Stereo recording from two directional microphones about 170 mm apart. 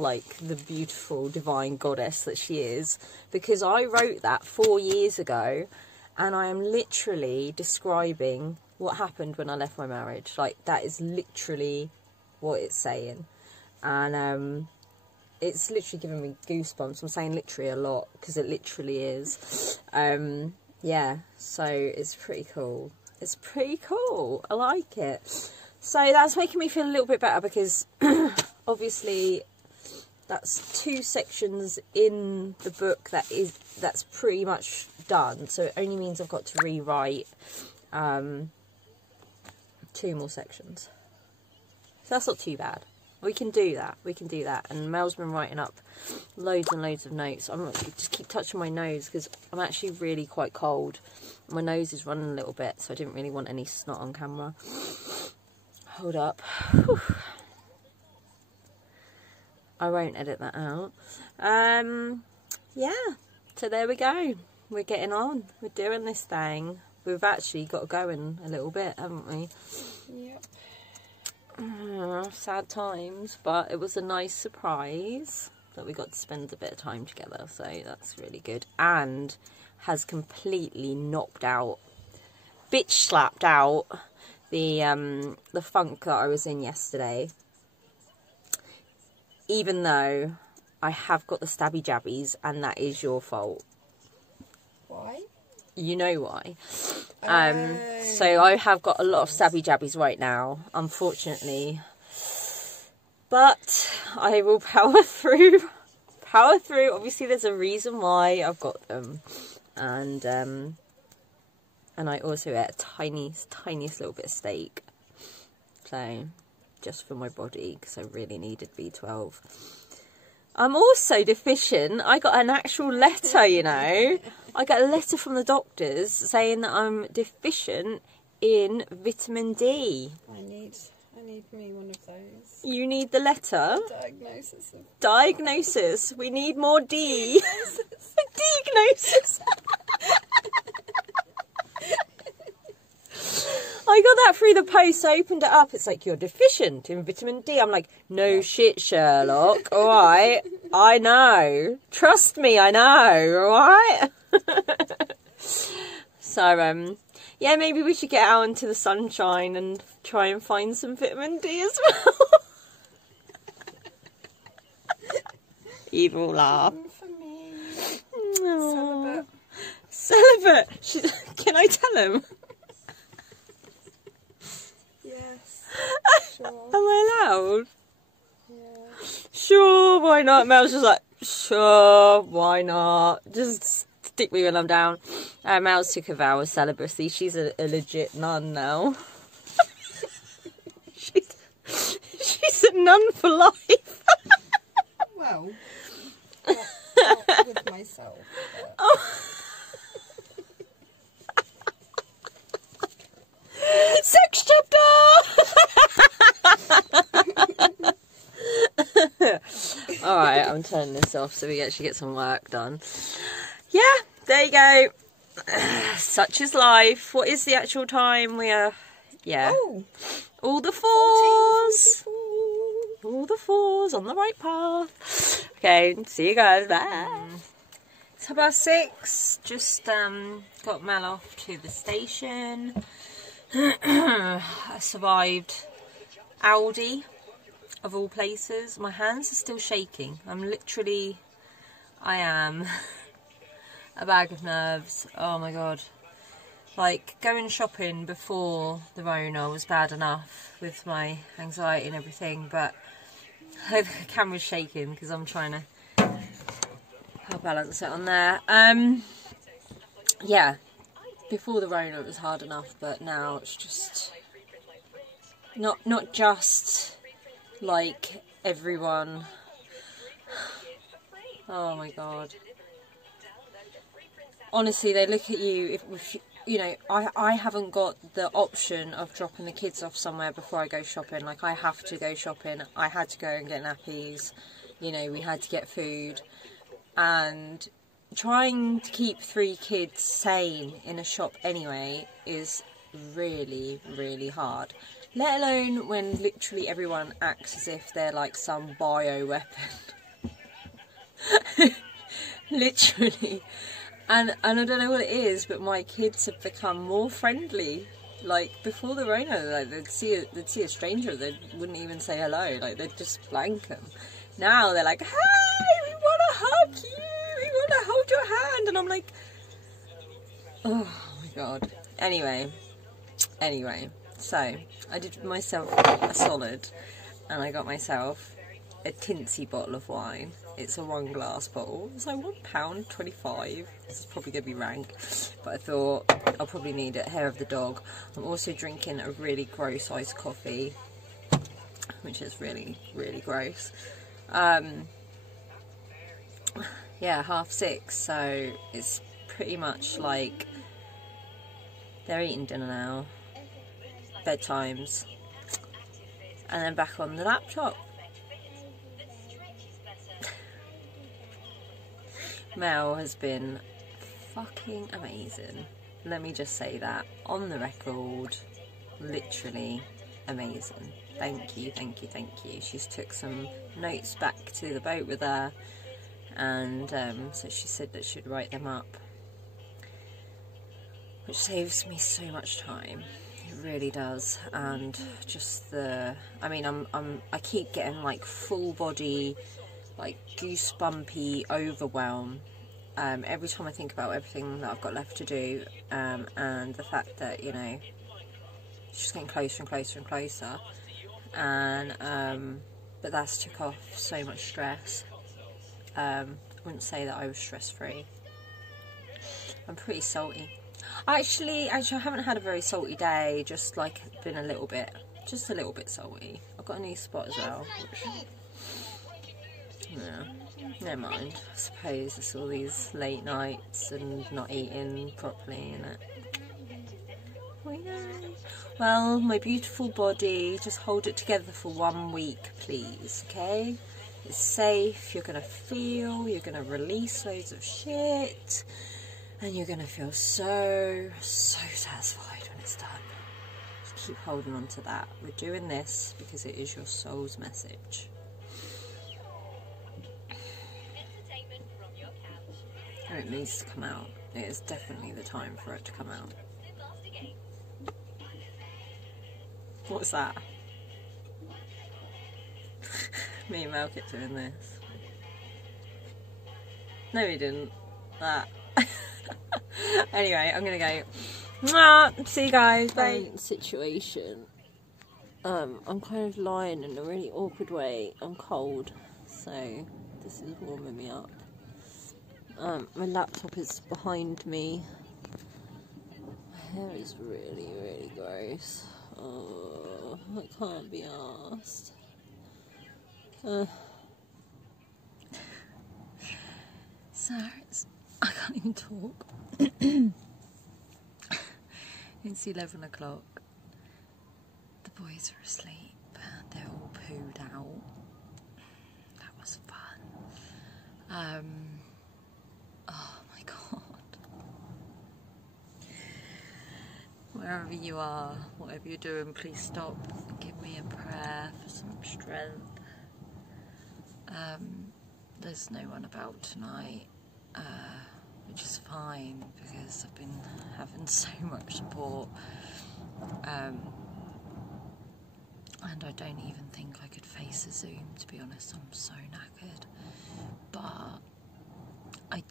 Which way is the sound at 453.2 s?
15° right (ahead or behind).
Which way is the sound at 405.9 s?
10° right (ahead or behind).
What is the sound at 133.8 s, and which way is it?
A woman's voice, 45° right (ahead or behind).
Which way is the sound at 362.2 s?
10° right (ahead or behind).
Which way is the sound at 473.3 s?
30° left (ahead or behind).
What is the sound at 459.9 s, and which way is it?
Speech, 15° right (ahead or behind).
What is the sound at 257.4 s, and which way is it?
Speech, 5° right (ahead or behind).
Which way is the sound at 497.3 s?
5° right (ahead or behind).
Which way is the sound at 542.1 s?
5° right (ahead or behind).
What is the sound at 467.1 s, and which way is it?
Speech, 10° right (ahead or behind).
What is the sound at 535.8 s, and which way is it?
Speech, 5° right (ahead or behind).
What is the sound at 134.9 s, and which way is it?
A woman's voice, 10° right (ahead or behind).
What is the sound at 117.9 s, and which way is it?
A woman's voice, 15° right (ahead or behind).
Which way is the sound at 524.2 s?
5° right (ahead or behind).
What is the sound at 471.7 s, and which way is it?
Speech, centre (ahead or behind).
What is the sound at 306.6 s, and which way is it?
Speech, 20° right (ahead or behind).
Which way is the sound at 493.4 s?
35° left (ahead or behind).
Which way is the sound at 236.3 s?
15° right (ahead or behind).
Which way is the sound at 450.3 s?
20° right (ahead or behind).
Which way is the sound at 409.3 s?
15° right (ahead or behind).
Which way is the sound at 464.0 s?
15° right (ahead or behind).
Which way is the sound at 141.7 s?
10° left (ahead or behind).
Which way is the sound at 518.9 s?
5° right (ahead or behind).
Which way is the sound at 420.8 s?
10° right (ahead or behind).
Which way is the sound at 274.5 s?
30° right (ahead or behind).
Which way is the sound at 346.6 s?
15° right (ahead or behind).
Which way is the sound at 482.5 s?
10° left (ahead or behind).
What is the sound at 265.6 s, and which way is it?
A man's voice, 25° right (ahead or behind).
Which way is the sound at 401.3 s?
15° right (ahead or behind).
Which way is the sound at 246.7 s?
15° right (ahead or behind).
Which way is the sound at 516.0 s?
10° right (ahead or behind).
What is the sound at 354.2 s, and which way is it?
Speech, 10° right (ahead or behind).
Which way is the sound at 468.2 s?
10° right (ahead or behind).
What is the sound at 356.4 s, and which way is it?
Speech, 15° right (ahead or behind).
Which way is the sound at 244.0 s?
10° right (ahead or behind).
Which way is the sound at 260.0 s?
20° right (ahead or behind).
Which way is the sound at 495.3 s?
10° right (ahead or behind).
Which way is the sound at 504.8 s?
5° right (ahead or behind).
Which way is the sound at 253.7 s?
10° right (ahead or behind).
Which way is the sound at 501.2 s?
10° right (ahead or behind).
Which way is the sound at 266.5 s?
25° right (ahead or behind).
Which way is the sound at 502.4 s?
5° right (ahead or behind).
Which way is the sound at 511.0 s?
5° right (ahead or behind).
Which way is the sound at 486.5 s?
20° left (ahead or behind).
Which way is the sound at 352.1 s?
15° right (ahead or behind).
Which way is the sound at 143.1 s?
5° right (ahead or behind).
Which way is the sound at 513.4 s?
5° right (ahead or behind).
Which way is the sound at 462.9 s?
15° right (ahead or behind).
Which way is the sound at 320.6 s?
20° right (ahead or behind).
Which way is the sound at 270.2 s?
25° right (ahead or behind).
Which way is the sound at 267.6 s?
25° right (ahead or behind).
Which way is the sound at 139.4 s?
30° left (ahead or behind).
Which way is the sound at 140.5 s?
15° left (ahead or behind).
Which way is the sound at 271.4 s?
30° right (ahead or behind).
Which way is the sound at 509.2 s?
5° right (ahead or behind).